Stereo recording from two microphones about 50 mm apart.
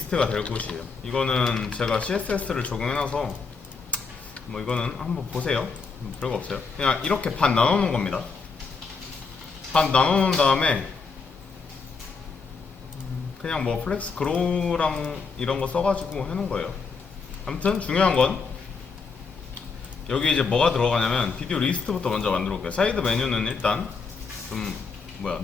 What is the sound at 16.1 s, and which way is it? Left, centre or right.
Speech, centre.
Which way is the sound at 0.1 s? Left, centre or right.
Centre.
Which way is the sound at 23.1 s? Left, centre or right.
Centre.